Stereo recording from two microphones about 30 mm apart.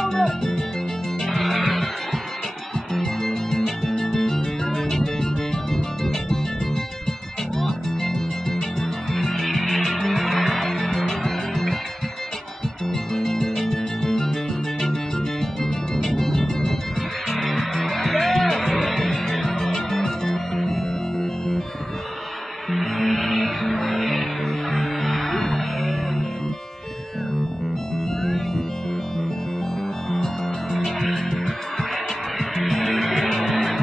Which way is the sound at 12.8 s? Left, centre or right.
Centre.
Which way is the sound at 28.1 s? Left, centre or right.
Centre.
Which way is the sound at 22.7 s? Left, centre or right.
Centre.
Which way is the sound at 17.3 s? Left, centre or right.
Centre.